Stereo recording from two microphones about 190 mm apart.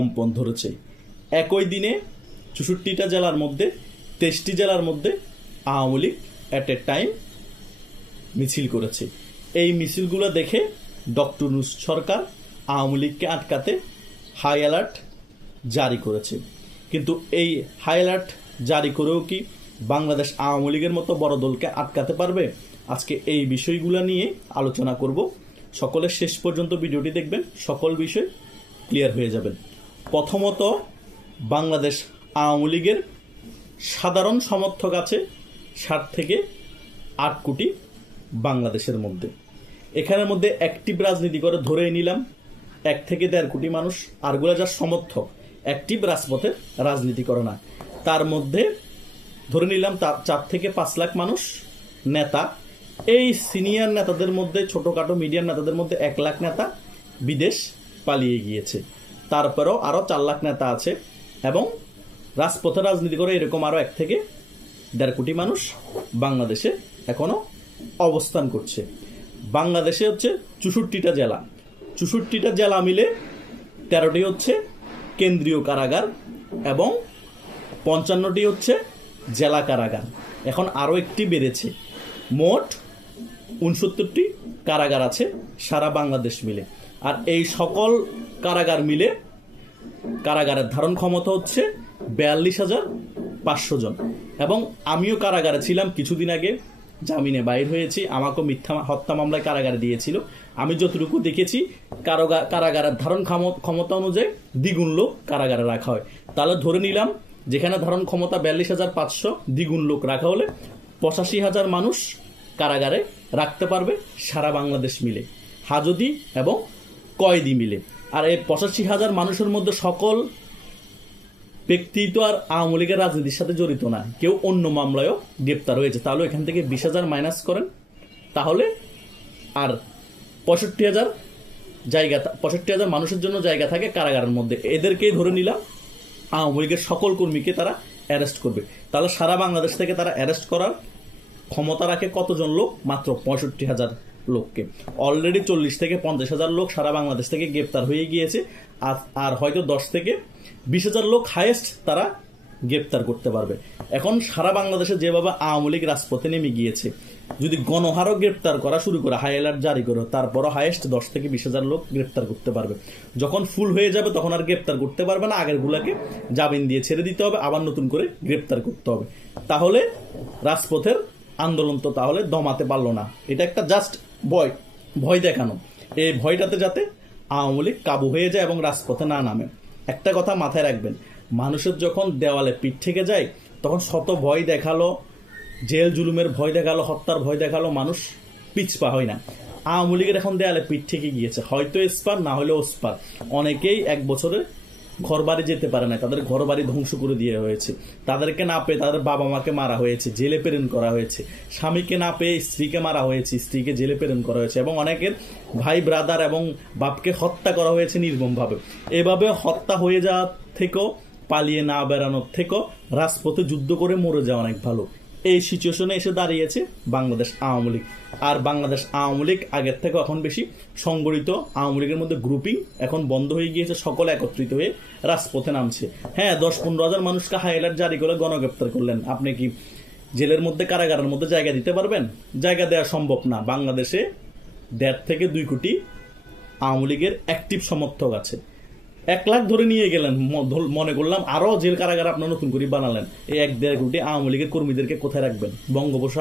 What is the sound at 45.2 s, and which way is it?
A man's voice, 10° right (ahead or behind).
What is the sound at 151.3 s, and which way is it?
Speech, 10° right (ahead or behind).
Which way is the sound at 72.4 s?
5° right (ahead or behind).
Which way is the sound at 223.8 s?
5° right (ahead or behind).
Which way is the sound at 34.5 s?
5° right (ahead or behind).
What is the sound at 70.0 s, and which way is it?
Speech, centre (ahead or behind).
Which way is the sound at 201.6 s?
10° right (ahead or behind).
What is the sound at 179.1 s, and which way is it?
Speech, 5° right (ahead or behind).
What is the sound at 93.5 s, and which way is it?
A man's voice, centre (ahead or behind).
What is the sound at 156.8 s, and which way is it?
Speech, centre (ahead or behind).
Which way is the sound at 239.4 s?
5° right (ahead or behind).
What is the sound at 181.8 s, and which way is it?
A man's voice, 5° right (ahead or behind).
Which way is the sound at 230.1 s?
10° right (ahead or behind).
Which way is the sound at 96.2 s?
5° right (ahead or behind).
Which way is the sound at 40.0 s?
10° right (ahead or behind).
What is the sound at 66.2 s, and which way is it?
Speech, 5° right (ahead or behind).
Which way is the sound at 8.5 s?
5° right (ahead or behind).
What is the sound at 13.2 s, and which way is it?
Speech, 5° right (ahead or behind).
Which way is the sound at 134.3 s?
5° right (ahead or behind).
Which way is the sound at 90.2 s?
5° right (ahead or behind).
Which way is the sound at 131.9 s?
5° right (ahead or behind).